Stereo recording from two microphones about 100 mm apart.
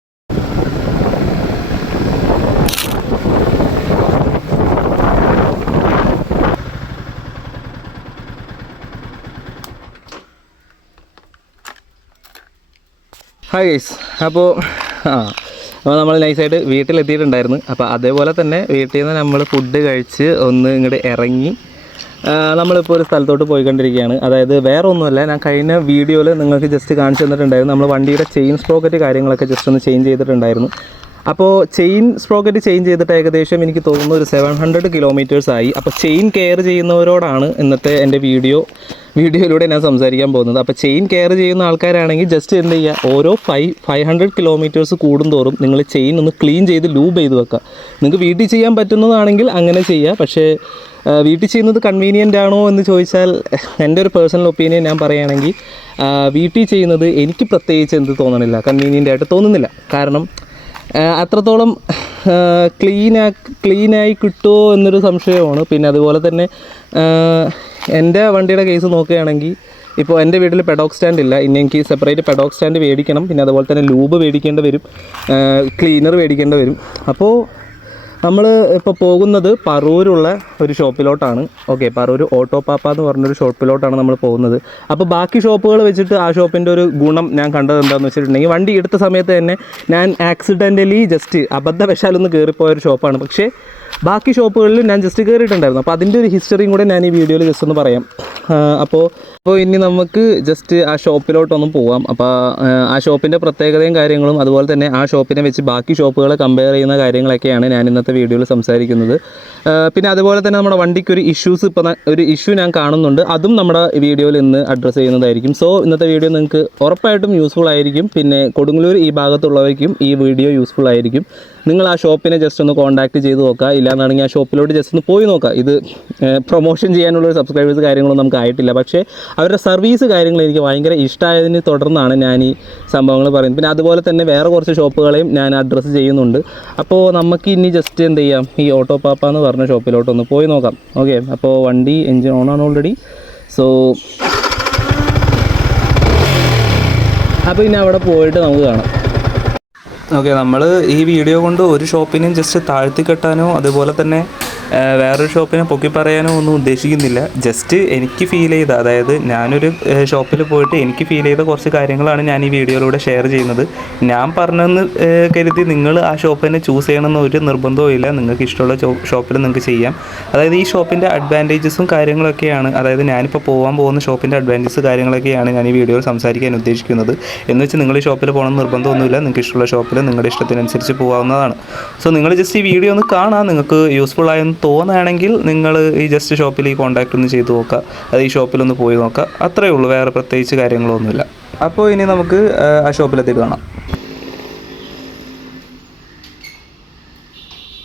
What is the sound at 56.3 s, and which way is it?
Speech, 60° right (ahead or behind).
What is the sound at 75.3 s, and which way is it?
A man's voice, 15° left (ahead or behind).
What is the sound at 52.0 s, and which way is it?
Speech, 10° left (ahead or behind).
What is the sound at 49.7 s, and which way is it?
Speech, 5° right (ahead or behind).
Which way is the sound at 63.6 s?
10° left (ahead or behind).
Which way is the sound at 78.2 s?
45° left (ahead or behind).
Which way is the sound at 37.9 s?
Centre (ahead or behind).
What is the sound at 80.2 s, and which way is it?
Speech, 35° left (ahead or behind).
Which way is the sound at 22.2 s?
15° right (ahead or behind).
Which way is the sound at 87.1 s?
15° left (ahead or behind).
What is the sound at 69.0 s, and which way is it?
Speech, 40° right (ahead or behind).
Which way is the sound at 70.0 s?
35° right (ahead or behind).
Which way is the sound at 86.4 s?
Centre (ahead or behind).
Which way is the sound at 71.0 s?
45° right (ahead or behind).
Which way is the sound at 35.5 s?
15° right (ahead or behind).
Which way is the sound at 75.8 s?
30° left (ahead or behind).